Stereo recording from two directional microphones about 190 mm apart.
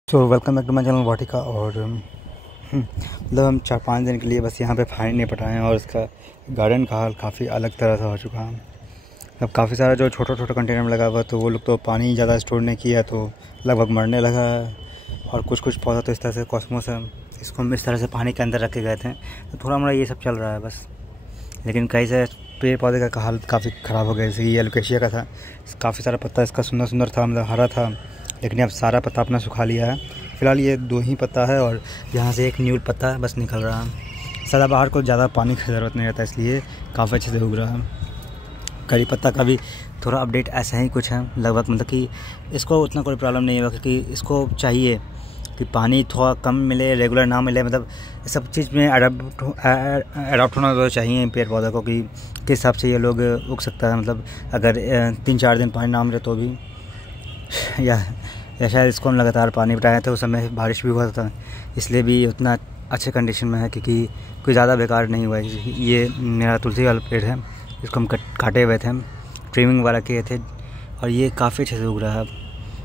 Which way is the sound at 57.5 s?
20° left (ahead or behind).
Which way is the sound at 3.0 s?
20° left (ahead or behind).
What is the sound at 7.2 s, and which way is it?
Speech, 10° left (ahead or behind).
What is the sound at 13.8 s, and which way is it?
Speech, 25° left (ahead or behind).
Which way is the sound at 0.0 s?
10° left (ahead or behind).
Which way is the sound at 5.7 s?
5° right (ahead or behind).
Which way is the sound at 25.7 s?
5° left (ahead or behind).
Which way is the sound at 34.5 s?
30° left (ahead or behind).